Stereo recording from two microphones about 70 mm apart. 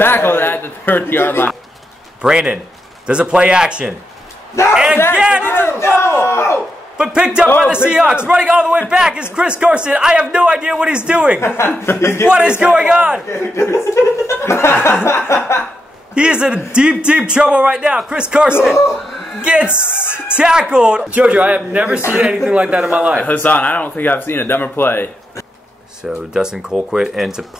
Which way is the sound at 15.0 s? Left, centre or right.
Left.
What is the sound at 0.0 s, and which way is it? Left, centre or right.
A man's voice, left.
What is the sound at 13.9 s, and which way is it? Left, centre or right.
Chuckle, left.